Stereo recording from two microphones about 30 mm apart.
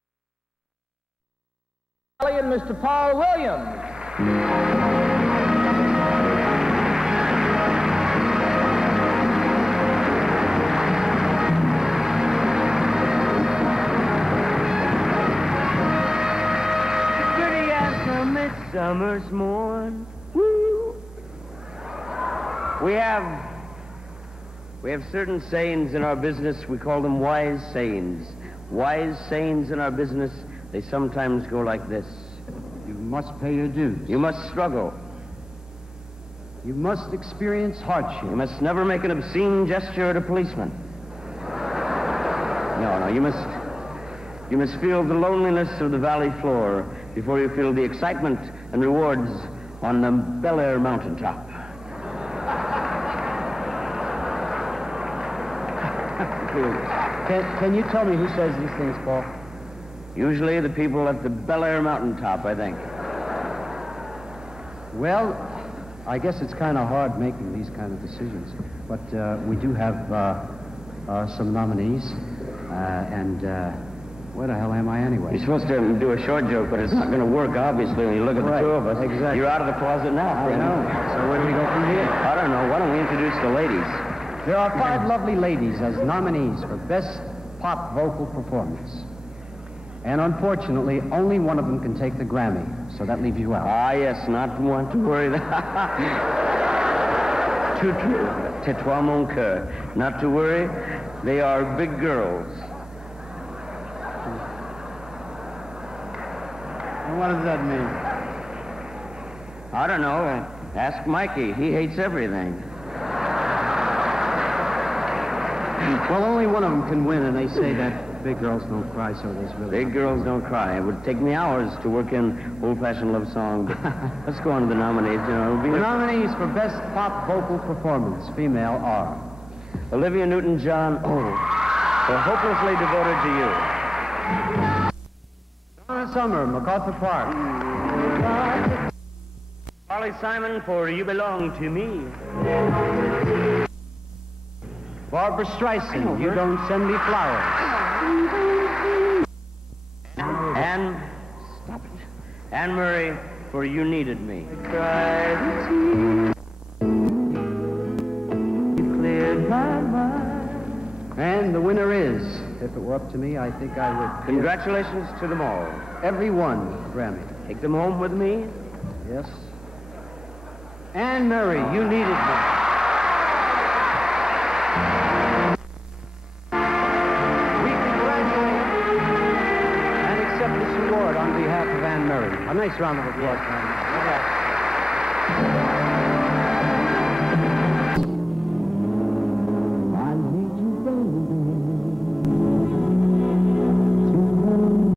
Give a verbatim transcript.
And Mister Paul Williams. Pretty as a midsummer's morn. Woo. We have, we have certain sayings in our business. We call them wise sayings. Wise sayings in our business. They sometimes go like this. You must pay your dues. You must struggle. You must experience hardship. You must never make an obscene gesture at a policeman. No, no, you must, you must feel the loneliness of the valley floor before you feel the excitement and rewards on the Bel Air mountaintop. can, can you tell me who says these things, Paul? Usually the people at the Bel Air mountaintop, I think. Well, I guess it's kind of hard making these kind of decisions, but uh, we do have uh, uh, some nominees, uh, and uh, where the hell am I anyway? You're supposed to do a short joke, but it's not going to work, obviously, when you look at right. the two of us. Exactly. You're out of the closet now. I know. So where do we go from here? I don't know. Why don't we introduce the ladies? There are five lovely ladies as nominees for Best Pop Vocal Performance. And unfortunately, only one of them can take the Grammy, so that leaves you out. Ah, yes, not one to worry. Too true. Tais-toi, mon coeur. Not to worry, they are big girls. And what does that mean? I don't know. Uh, ask Mikey. He hates everything. Well, only one of them can win, and they say that big girls don't cry, so there's really... Big girls don't cry. It would take me hours to work in old-fashioned love song, but let's go on to the nominees. You know, be the nominees for Best Pop Vocal Performance, female, are... Olivia Newton-John, oh, for Hopelessly Devoted to You. Donna Summer, MacArthur Park. Carly Simon for You Belong to Me. Barbara Streisand, You Don't Send Me Flowers. And, stop it. Anne Murray for You Needed Me. I cried tears. You cleared my mind. And the winner is, if it were up to me, I think I would... Congratulations to them all. Every one, Grammy. Take them home with me? Yes. Anne Murray, You Needed Me. On behalf of Anne Murray. A nice round of applause for Anne Murray. I need you, baby.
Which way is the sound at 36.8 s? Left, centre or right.
Right.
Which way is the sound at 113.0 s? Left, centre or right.
Centre.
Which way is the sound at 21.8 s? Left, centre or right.
Centre.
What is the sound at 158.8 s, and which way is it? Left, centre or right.
Music, centre.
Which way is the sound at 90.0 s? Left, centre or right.
Right.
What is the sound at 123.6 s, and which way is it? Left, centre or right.
Speech, right.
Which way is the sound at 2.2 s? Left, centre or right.
Right.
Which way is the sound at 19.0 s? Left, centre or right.
Right.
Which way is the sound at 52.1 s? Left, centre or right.
Right.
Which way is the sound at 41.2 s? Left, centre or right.
Right.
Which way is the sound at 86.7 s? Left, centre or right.
Right.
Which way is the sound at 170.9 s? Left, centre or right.
Right.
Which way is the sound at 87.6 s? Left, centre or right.
Centre.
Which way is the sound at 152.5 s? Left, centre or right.
Centre.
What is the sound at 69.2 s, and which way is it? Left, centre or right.
A man's voice, centre.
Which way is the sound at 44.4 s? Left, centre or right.
Right.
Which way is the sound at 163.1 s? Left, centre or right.
Right.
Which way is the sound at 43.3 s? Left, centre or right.
Right.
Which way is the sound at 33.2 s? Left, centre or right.
Right.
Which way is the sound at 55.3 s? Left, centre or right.
Centre.